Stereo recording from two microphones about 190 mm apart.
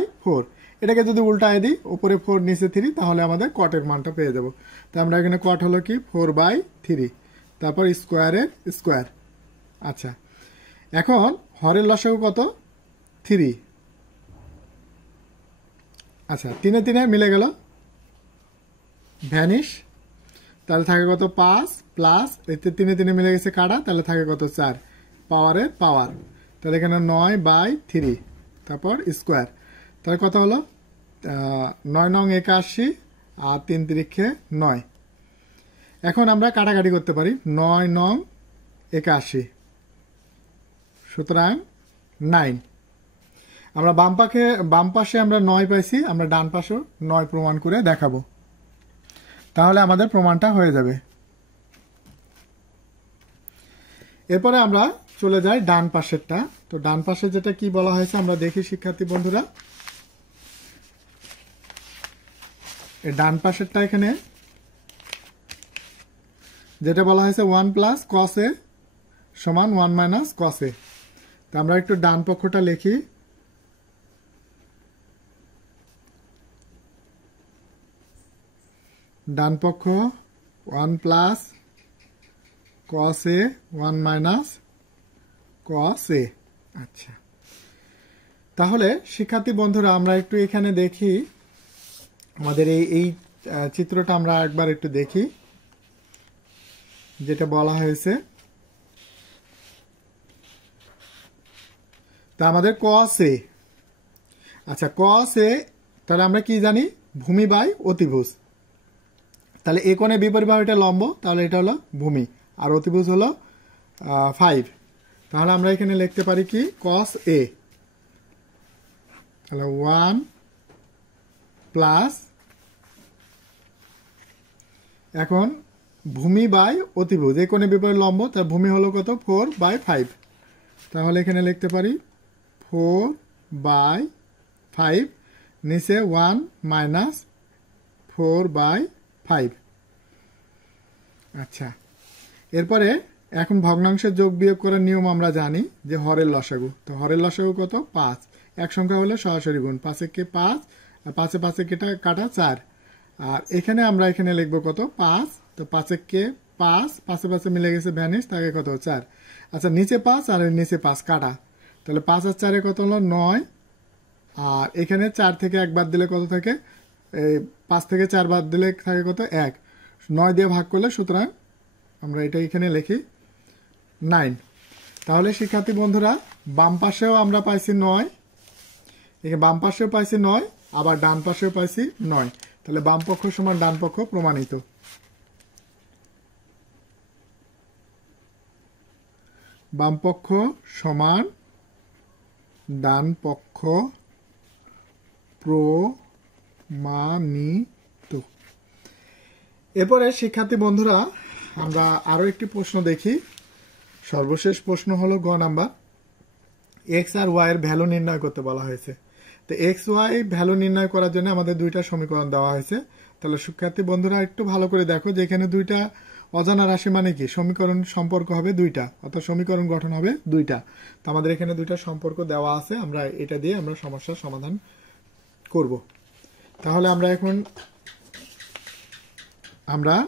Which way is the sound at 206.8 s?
45° right (ahead or behind).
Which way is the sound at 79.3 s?
60° right (ahead or behind).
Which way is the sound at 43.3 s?
40° right (ahead or behind).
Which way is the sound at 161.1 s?
50° right (ahead or behind).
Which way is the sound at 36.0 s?
50° right (ahead or behind).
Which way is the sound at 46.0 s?
45° right (ahead or behind).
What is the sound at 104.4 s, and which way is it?
Speech, 45° right (ahead or behind).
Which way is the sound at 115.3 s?
45° right (ahead or behind).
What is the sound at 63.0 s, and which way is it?
Speech, 50° right (ahead or behind).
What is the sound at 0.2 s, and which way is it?
Speech, 45° right (ahead or behind).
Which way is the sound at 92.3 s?
45° right (ahead or behind).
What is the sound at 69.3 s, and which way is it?
Speech, 50° right (ahead or behind).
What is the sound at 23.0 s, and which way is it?
Speech, 55° right (ahead or behind).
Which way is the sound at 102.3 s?
50° right (ahead or behind).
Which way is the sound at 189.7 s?
55° right (ahead or behind).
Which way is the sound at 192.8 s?
55° right (ahead or behind).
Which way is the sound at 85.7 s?
60° right (ahead or behind).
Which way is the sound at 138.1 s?
55° right (ahead or behind).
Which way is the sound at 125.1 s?
45° right (ahead or behind).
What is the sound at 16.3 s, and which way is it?
Speech, 45° right (ahead or behind).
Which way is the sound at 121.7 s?
55° right (ahead or behind).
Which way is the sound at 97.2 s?
45° right (ahead or behind).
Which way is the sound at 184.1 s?
50° right (ahead or behind).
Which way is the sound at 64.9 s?
40° right (ahead or behind).